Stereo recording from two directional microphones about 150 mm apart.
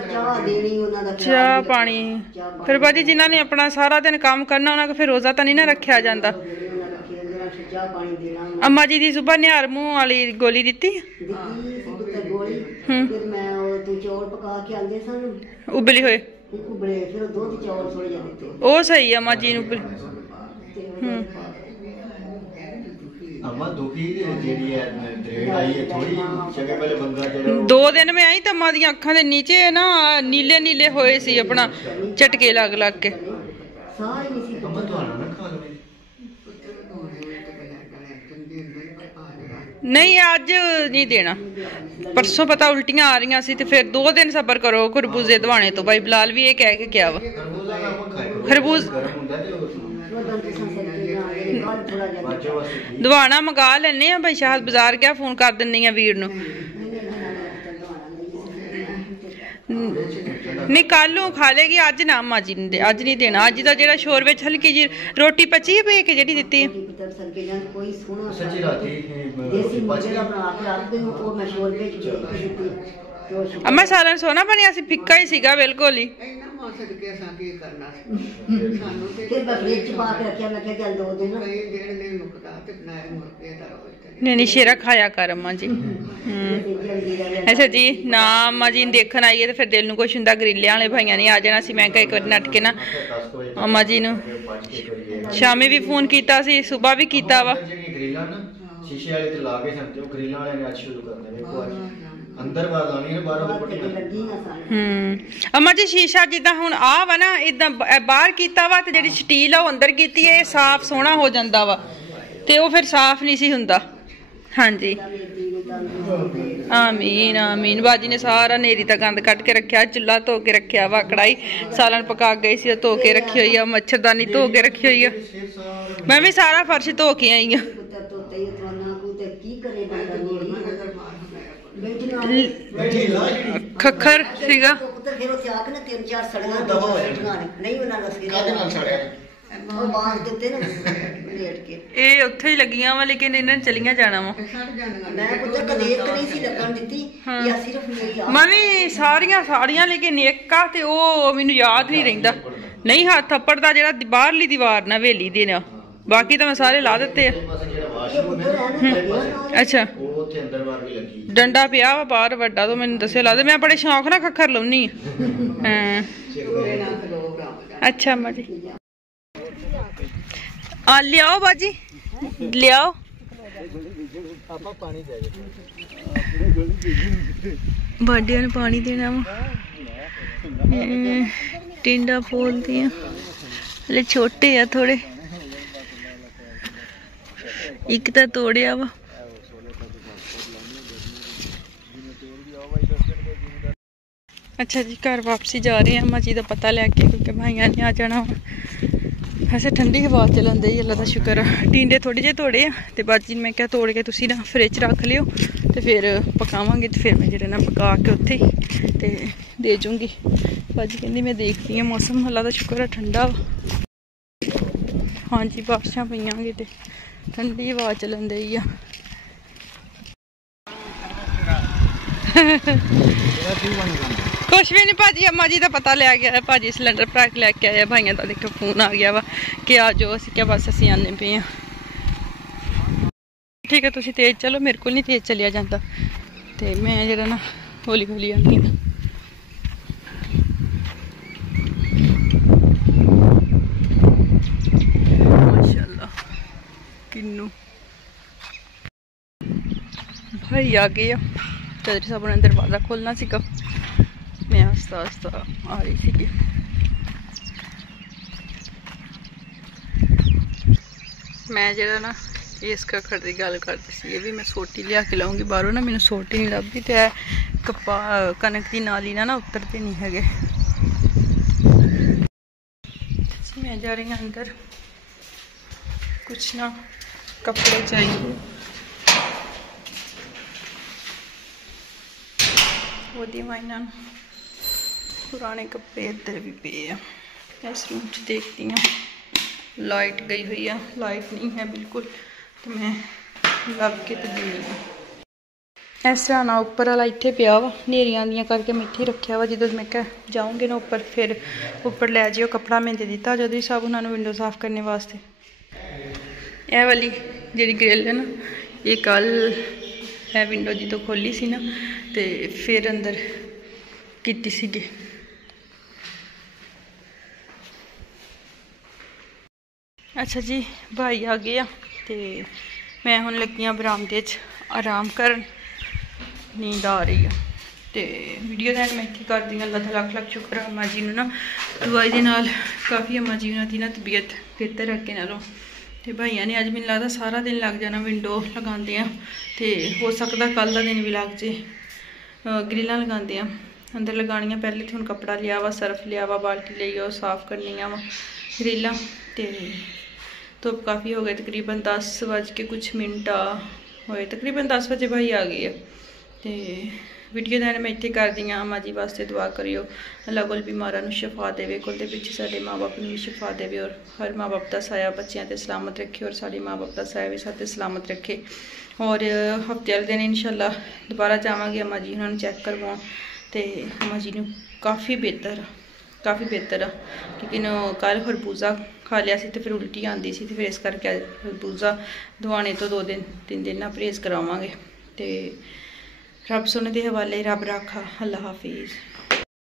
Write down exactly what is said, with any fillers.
ਚਾਹ ਪਾਣੀ ਫਿਰ ਬਾਜੀ ਜਿਨ੍ਹਾਂ ਨੇ ਆਪਣਾ ਸਾਰਾ ਦਿਨ ਕੰਮ ਕਰਨਾ ਉਹਨਾਂ ਕੋ ਫਿਰ ਰੋਜ਼ਾ ਤਾਂ ਨਹੀਂ ਨਾ ਰੱਖਿਆ ਜਾਂਦਾ। अम्मा जी दी सुबह निहार मूंह वाली गोली दित्ती उबली होए ओ सही अम्मा जी नूं दो दिन में आई तो अम्मा दी अखां दे नीचे ना नीले नीले होए सी अपना झटके लग लग के नहीं अज नहीं देना परसों पता उल्टियां आ रही सी ते फिर दो दिन सबर करो खरबूजे दवाने तो भाई बिलाल भी ये कह के क्या वा खरबूज दवाना मंगा लेने भाई शायद बाजार गया फोन कर दिन्नी आ वीर नूं नहीं कल खा लेगी अज ना अम्मा जी ने अज नहीं देना अज का जो शोर में हल्की जी रोटी पची है पे जी दी अम्मा सारा सोना बनया सी फिक्का ही सीगा बिल्कुल ही नहीं नहीं शेरा खाया कर अम्मा जी। अच्छा जी ना अम्मा जी देखन आईए तो फिर दिल नूं कुछ हुंदा गरीलियां वाले भाइयां ने आ जाना सी मैं कहा एक बार नट के ना अम्मा जी नूं शामी भी फोन कीता सी सुबह भी कीता वा शीशे वाले ते ला के समझो ग्रिल वाले ने आज शुरू कर देवे अंदर बाहर लानी है बाहर पट्टी हम्म अम्मा जी शीशा जिदा हुण आ वा ना इदा बाहर कीता वा ते जेडी स्टील आ अंदर कीती है साफ सोहना हो जांदा वा ते ओ फिर साफ नहीं सी हुंदा। हाँ जी आमीन आमीन बाजी ने सारा नेरी का गंद कट के रखा चुल्हा धो के रखा वा कढ़ाई सालन पका गई सी धो के रखी हुई है मच्छरदानी धो के रखी हुई है मैं भी सारा फर्श धो के आई हूँ खखर सीगा ਇਹ ਉੱਥੇ ਹੀ ਲੱਗੀਆਂ ਵਾ ਲੇਕਿਨ ਇਹਨਾਂ ਨੇ ਚਲੀਆਂ ਜਾਣਾ ਵਾ ਮੈਂ ਪੁੱਤਰ ਕਦੇ ਇੱਕ ਨਹੀਂ ਸੀ ਲੱਗਣ ਦਿੱਤੀ ਜਾਂ ਸਿਰਫ ਮੇਰੀ ਮੈਂ ਵੀ ਸਾਰੀਆਂ ਸਾੜੀਆਂ ਲੇਕਿਨ ਇੱਕ ਆ ਤੇ ਉਹ ਮੈਨੂੰ ਯਾਦ ਨਹੀਂ ਰਹਿੰਦਾ ਨਹੀਂ ਹੱਥ ਥੱਪੜ ਦਾ ਜਿਹੜਾ ਬਾਹਰਲੀ ਦੀਵਾਰ ਨਾ ਹਵੇਲੀ ਦੇ ਨਾ ਬਾਕੀ ਤਾਂ ਮੈਂ ਸਾਰੇ ਲਾ ਦਿੱਤੇ ਆ ਅੱਛਾ ਡੰਡਾ ਪਿਆ ਵਾ ਬਾਹਰ ਵੱਡਾ ਤੋਂ ਮੈਨੂੰ ਦੱਸਿਆ ਲੱਗਦਾ ਮੈਂ ਬੜੇ ਸ਼ੌਂਕ ਨਾਲ ਖੱਖਰ ਲਾਉਣੀ ਹਾਂ अच्छा अम्मा जी आ लियाओ बाजी लियाओ बाडिया ने पानी देना वा टिंडा फोल दिया हले छोटे आ थोड़े एक तो तोड़िया वा अच्छा जी घर वापसी जा रहे हैं अम्मा जी का पता लैके क्योंकि भाइयों ने आ जाना वैसे ठंडी हवा चलन दी अल्लाह का शुक्र है टिंडे थोड़े जे तोड़े तो बाजी मैं क्या तोड़ के तुसी ना फ्रिज रख लियो तो फिर पकावांगे तो फिर मैं जो ना पका के उत्थे ते दे जूँगी बाजी कहती मैं देखती हूँ मौसम अल्लाह का शुक्र है ठंडा हाँ जी बारिशां पईयां किते ठंडी हवा चलन दी आ कुछ भी नहीं भाजी अम्मा जी का पता लिया गया है भाजी सिलेंडर भरा के लैके आए भाइयों का देखो फोन आ गया वा कि आ जाओ असीं क्या बस असीं आने पे हाँ ठीक है तुसीं तेज चलो मेरे को नहीं तेज चलिया जाता तो मैं जरा ना हौली हौली आनी हाँ माशाअल्लाह किन्नू भाई आ गए चौधरी साहब ने दरवाज़ा खोलना सीगा मैं आस्ता आस्ता आ रही थी मैं जरा ना इस कखड़ की गल करती सी भी मैं सोटी लिया के लाऊंगी बाहरों ना मैंने सोटी नहीं लभदी तो कपा कनक की नाली ना ना उतरते नहीं है मैं जा रही हूँ अंदर कुछ ना कपड़े चाहिए वो दिवाइना पुराने कपड़े इधर भी पे है इस रूम च देखती हूँ लाइट गई हुई है लाइट नहीं है बिल्कुल तो मैं लभ के तो दी हूँ इस तरह ना उपर वाला इत्थे पिया वा नेरियां दियां करके मैं इत्थे रखा वा जो मैं क्या जाऊँगी ना उपर फिर उपर लै जाओ कपड़ा मैं दे दिता चौधरी साहब उन्होंने विंडो साफ करने वास्ते यह वाली जी ग्रिल है ना ये कल है विंडो जी तो खोली सी ना तो फिर अंदर की सी अच्छा जी भाई आ गया तो मैं हुण लगी हाँ बरामदे च आराम करन नींद आ रही है तो वीडियो दैन मैं इत्थे कर दी अल्लाह दा लख लख शुक्र अम्मा जी नूं ना दुआई दे नाल काफ़ी अम्मा जी उन्हां दी ना तबीयत बेहतर अगे नालों तो भाइयों ने अज मैनूं लगदा सारा दिन लग जाना विंडो लगांदे आ तो हो सकता कल का दिन भी लग जे ग्रिल्लां लगांदे आ अंदर लगानियां पहले तो हुण कपड़ा लिया वा सर्फ लिया वा बाल्टी ली और साफ करनियां वा ग्रिल्लां तो धुप काफ़ी हो गए तकरीबन दस बज के कुछ मिनट होए तकरीबन दस बजे भाई आ गए तो वीडियो दैन मैं इत्थे कर दी अम्मा जी वास्ते दुआ करियो अल्लाह कोल बीमारां नूं शिफा देवे कोल दे पिछे साडे माँ बाप नूं भी शिफा देवे और हर माँ बाप का साया बच्चों ते सलामत रखे और साडे माँ बाप का साया भी साथे सलामत रखे और हफ्ते वाले दिन इंशाअल्लाह दोबारा जावांगे अम्मा जी उन्होंने चैक करवाउण तो अम्मा जी नूं काफ़ी बेहतर काफ़ी बेहतर आ लेकिन कल खरबूजा खा लिया सी तो फिर उल्टी आती सी तो फिर इस करके खरबूजा दवाने तो दो दिन तीन दिन ना परहेज करावांगे तो रब सोने के हवाले रब राखा अल्लाह हाफिज़।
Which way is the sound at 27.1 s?
20° left (ahead or behind).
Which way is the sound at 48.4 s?
20° left (ahead or behind).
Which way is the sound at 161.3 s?
20° left (ahead or behind).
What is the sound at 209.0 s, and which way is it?
Speech, 20° left (ahead or behind).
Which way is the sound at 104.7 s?
15° left (ahead or behind).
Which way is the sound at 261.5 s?
10° left (ahead or behind).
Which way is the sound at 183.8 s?
20° left (ahead or behind).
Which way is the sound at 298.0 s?
45° left (ahead or behind).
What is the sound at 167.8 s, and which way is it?
A woman's voice, 10° left (ahead or behind).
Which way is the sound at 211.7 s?
15° left (ahead or behind).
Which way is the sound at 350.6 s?
Centre (ahead or behind).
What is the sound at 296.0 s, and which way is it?
A woman's voice, 15° left (ahead or behind).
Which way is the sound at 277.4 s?
15° left (ahead or behind).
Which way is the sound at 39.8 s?
20° left (ahead or behind).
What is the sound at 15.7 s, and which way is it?
Speech, 15° left (ahead or behind).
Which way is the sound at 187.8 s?
15° left (ahead or behind).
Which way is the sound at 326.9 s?
5° left (ahead or behind).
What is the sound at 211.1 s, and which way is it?
Speech, 30° left (ahead or behind).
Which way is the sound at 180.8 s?
10° left (ahead or behind).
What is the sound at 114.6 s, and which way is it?
Speech, 15° left (ahead or behind).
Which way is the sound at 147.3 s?
5° left (ahead or behind).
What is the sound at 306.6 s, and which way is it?
A man's voice, 15° left (ahead or behind).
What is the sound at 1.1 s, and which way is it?
Speech, 15° left (ahead or behind).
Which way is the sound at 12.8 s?
15° left (ahead or behind).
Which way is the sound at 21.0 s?
15° left (ahead or behind).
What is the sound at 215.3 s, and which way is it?
Speech, 15° left (ahead or behind).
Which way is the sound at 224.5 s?
30° left (ahead or behind).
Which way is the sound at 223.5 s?
Centre (ahead or behind).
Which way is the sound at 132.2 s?
15° left (ahead or behind).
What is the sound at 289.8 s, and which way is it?
A woman's voice, centre (ahead or behind).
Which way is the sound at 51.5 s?
20° left (ahead or behind).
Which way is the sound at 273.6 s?
10° left (ahead or behind).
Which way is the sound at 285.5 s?
10° left (ahead or behind).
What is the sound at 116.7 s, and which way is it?
Speech, 20° left (ahead or behind).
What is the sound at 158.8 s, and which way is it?
A woman's voice, 15° left (ahead or behind).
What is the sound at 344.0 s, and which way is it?
Speech, centre (ahead or behind).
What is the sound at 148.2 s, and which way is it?
Speech, 20° left (ahead or behind).